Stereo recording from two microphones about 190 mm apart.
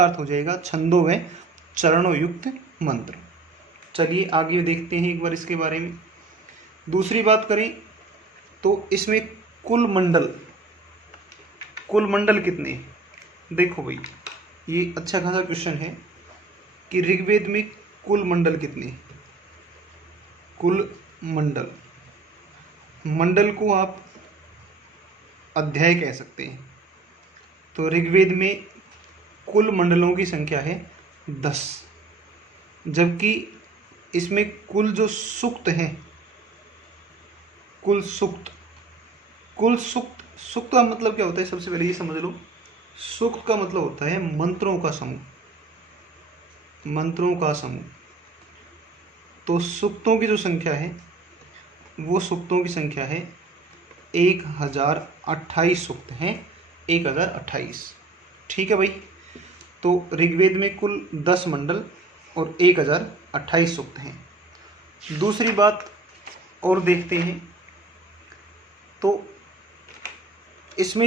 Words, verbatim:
अर्थ हो जाएगा छंदों व चरणों युक्त मंत्र। चलिए आगे देखते हैं एक बार इसके बारे में। दूसरी बात करें तो इसमें कुल मंडल, कुल मंडल कितने, देखो भाई ये अच्छा खासा क्वेश्चन है कि ऋग्वेद में कुल मंडल कितने। कुल मंडल, मंडल को आप अध्याय कह सकते हैं। तो ऋग्वेद में कुल मंडलों की संख्या है दस, जबकि इसमें कुल जो सूक्त हैं, कुल सूक्त, कुल सूक्त, सूक्त का मतलब क्या होता है सबसे पहले ये समझ लो। सूक्त का मतलब होता है मंत्रों का समूह, मंत्रों का समूह। तो सूक्तों की जो संख्या है वो सूक्तों की संख्या है एक हजार अट्ठाईस सूक्त हैं, एक हजार अट्ठाईस। ठीक है भाई। तो ऋग्वेद में कुल दस मंडल और एक हजार अट्ठाईस सूक्त हैं। दूसरी बात और देखते हैं तो इसमें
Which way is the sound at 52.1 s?
40° right (ahead or behind).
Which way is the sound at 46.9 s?
40° right (ahead or behind).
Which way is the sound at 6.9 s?
35° right (ahead or behind).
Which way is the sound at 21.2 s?
45° right (ahead or behind).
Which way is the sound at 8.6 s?
55° right (ahead or behind).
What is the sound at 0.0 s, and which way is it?
A man's voice, 40° right (ahead or behind).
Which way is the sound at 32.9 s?
40° right (ahead or behind).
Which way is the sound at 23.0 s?
45° right (ahead or behind).